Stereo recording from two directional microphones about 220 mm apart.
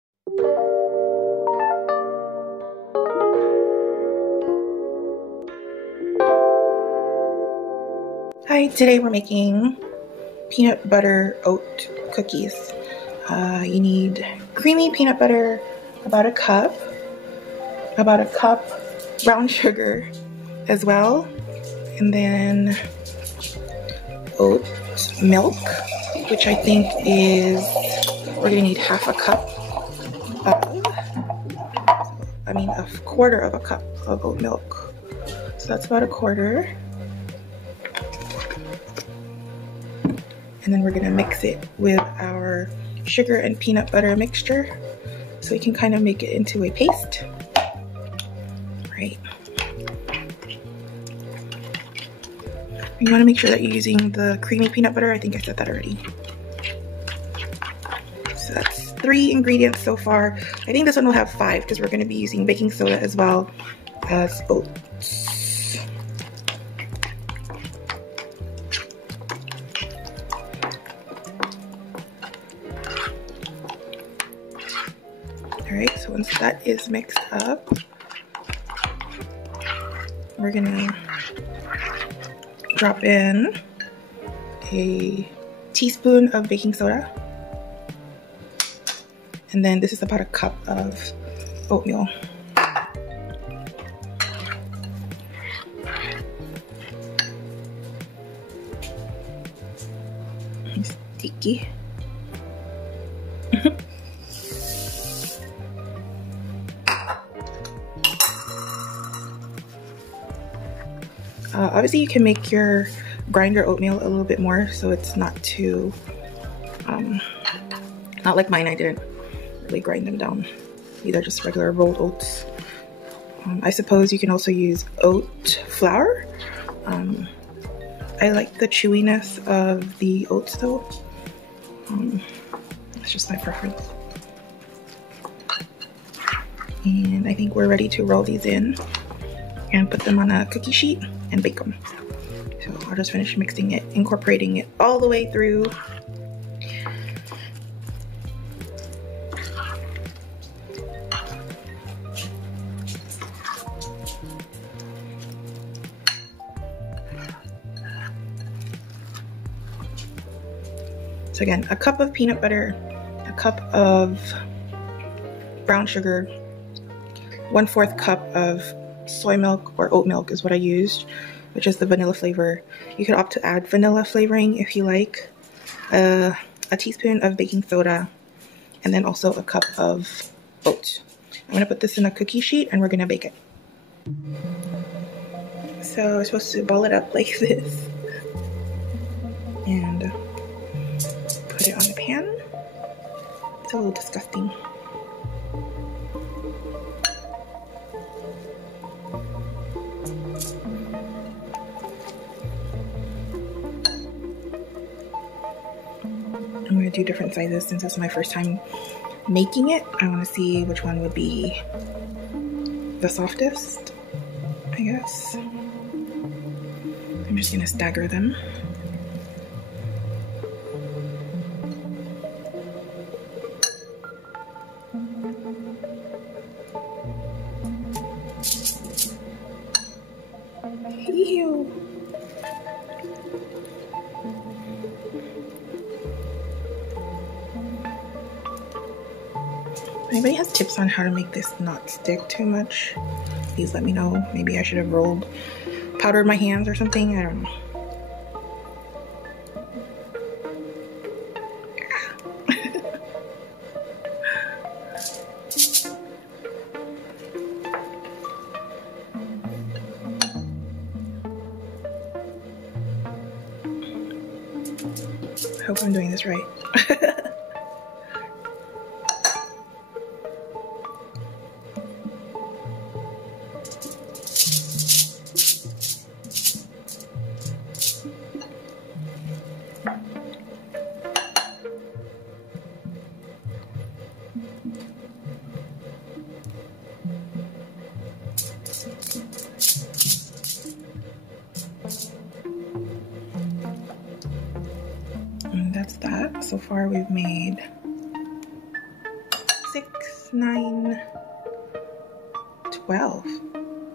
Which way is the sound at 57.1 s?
10° left (ahead or behind).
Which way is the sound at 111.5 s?
40° left (ahead or behind).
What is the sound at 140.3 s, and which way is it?
Speech, 45° left (ahead or behind).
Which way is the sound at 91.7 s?
45° left (ahead or behind).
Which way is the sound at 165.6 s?
40° left (ahead or behind).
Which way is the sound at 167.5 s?
40° left (ahead or behind).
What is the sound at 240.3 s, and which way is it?
Speech, 50° left (ahead or behind).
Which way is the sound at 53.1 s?
50° left (ahead or behind).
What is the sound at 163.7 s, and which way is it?
Speech, 35° left (ahead or behind).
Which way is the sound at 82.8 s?
45° left (ahead or behind).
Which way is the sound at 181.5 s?
40° left (ahead or behind).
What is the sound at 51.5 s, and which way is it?
Stir, 5° left (ahead or behind).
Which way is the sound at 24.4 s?
30° left (ahead or behind).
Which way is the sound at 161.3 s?
40° left (ahead or behind).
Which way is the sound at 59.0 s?
45° left (ahead or behind).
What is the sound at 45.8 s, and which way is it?
Speech, 30° left (ahead or behind).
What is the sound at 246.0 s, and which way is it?
Speech, 40° left (ahead or behind).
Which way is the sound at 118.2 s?
40° left (ahead or behind).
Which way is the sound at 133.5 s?
40° left (ahead or behind).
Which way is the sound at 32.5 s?
30° left (ahead or behind).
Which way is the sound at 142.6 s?
40° left (ahead or behind).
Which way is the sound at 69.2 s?
5° left (ahead or behind).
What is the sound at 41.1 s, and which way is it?
Speech, 40° left (ahead or behind).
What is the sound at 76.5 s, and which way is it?
Speech, 40° left (ahead or behind).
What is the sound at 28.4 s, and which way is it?
Speech, 20° left (ahead or behind).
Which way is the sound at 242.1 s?
50° left (ahead or behind).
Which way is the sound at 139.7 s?
45° left (ahead or behind).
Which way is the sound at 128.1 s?
50° left (ahead or behind).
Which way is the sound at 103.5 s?
35° left (ahead or behind).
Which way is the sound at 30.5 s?
35° left (ahead or behind).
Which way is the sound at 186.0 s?
45° left (ahead or behind).